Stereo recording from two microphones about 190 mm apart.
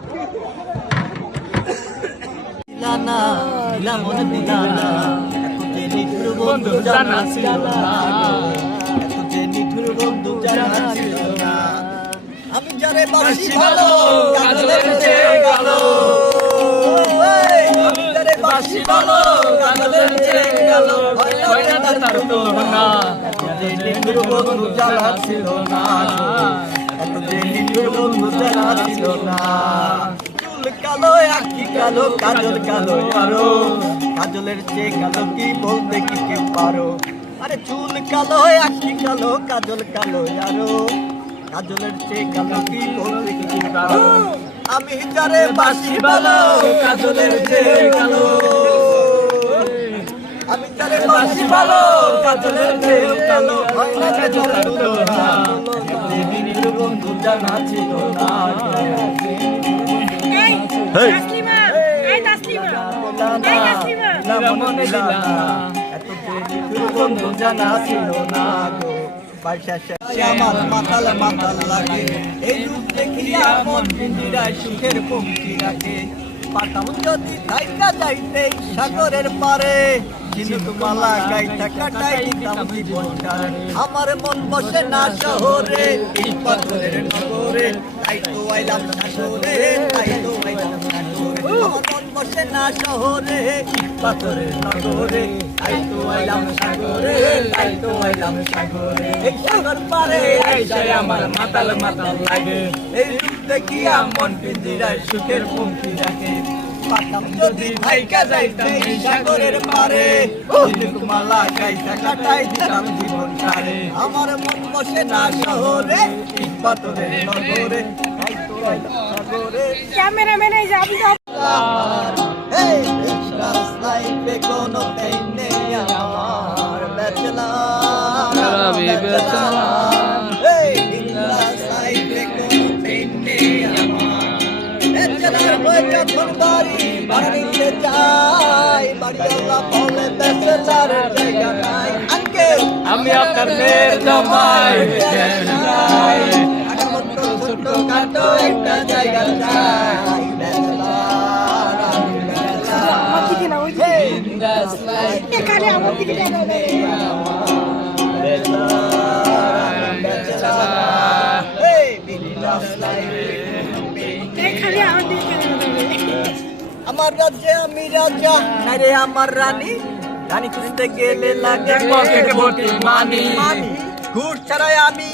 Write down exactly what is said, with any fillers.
বন্ধু জানা ছিল না, এত যে নিঠুর বন্ধু জানা ছিল না। আমি যারে বাসি ভালো কাজলের চেয়ে ভালো, আমি যারে বাসি ভালো কাজলের চেয়ে ভালো, হয়তো তার তুলনা এত যে নিঠুর বন্ধু জানা ছিল না, এত যে নিঠুর বন্ধু জানা ছিল না। কালো আখি কালো কাজল কালো আরো, কাজলের চেয়ে কালো কি বলতে কি কেউ পারো? আরে চুল কালো আখি কালো কাজল কালো আরো, কাজলের চেয়ে কালো কি বলতে কি কেউ পারো? আমি যারে বাসি ভালো কাজলের চেয়ে কালো, আমি যারে বাসি ভালো কাজলের চেয়ে কালো, হয় না যে তুলনা বন্ধু জানা ছিল না। তাসলিমা এই তাসলিমা এই তাসলিমা মনে দিলা এত যে বন্ধু জানা ছিল না গো। আমার মাতাল মাতাল লাগে এই রূপ দেখিয়া মন পিঞ্জিরায় সুখের পঙ্ক্তি রাখে। পাঠাম যদি ধাইকা যাইতে সাগরের পারে, ঝিনুক মালা গাইতা কাটাই দিতাম জীবনটা। আমার মন বসে না শহরে এই পাথরের নগরে, তাই তো আইলাম সাগরে, তাই তো আইলাম সাগরে। আমার মন বসে না শহরে এই পাথরের নগরে, তাই তো আইলাম সাগরে, তাই তো আইলাম সাগরে। এই সাগর পারে আইসা আমার মাতাল মাতাল লাগে, এই রূপ দেখিয়া মন পিঞ্জিরায় সুখের পঙ্ক্তি রাখে। পাঠাম যদি ভাইকা যাইতাম এই সাগরের পারে, ঝিনুক মালা গাইতা কাটাই দিতাম জীবন সারে। আমার মন বসে না শহরে এই পাথরের নগরে, তাই তো আইলাম সাগরে। ক্যামেরাম্যান এই যাবি তো এই ব্যাচেলার লাইফে কোনো পেইন নেই আমার, ব্যাচেলার ব্যাচেলার এই ব্যাচেলার লাইফে কোনো পেইন নেই আমার। ব্যাচেলার হয়ে যখন বাড়ি ভাড়া নিতে যাই, বাড়িওয়ালা বলে ব্যাচেলারের জায়গা নাই। আঙ্কেল আমি আপনার মেয়ের জামাই, আমার মতো ছোট খাটো একটা জায়গা চাই। এখানে আমার দিকে আমার রাজ্যে আমি রাজা, আরে আমার রানী, রানী খুঁজতে গেলে লাগে পকেট ভর্তি মানি, ঘুষ ছাড়াই আমি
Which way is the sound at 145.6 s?
15° right (ahead or behind).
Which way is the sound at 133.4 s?
60° left (ahead or behind).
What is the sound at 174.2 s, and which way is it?
Speech, centre (ahead or behind).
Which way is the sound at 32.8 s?
10° left (ahead or behind).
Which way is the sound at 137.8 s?
25° left (ahead or behind).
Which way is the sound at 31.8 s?
10° right (ahead or behind).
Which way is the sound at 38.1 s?
5° left (ahead or behind).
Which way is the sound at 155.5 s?
35° left (ahead or behind).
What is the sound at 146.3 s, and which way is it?
Music, 20° left (ahead or behind).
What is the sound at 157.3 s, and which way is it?
Music, 35° left (ahead or behind).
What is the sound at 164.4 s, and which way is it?
Music, 65° left (ahead or behind).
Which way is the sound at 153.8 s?
20° right (ahead or behind).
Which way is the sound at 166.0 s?
45° left (ahead or behind).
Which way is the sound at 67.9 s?
40° left (ahead or behind).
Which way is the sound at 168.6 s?
30° left (ahead or behind).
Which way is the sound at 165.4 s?
45° left (ahead or behind).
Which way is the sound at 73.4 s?
35° left (ahead or behind).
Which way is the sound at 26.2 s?
5° left (ahead or behind).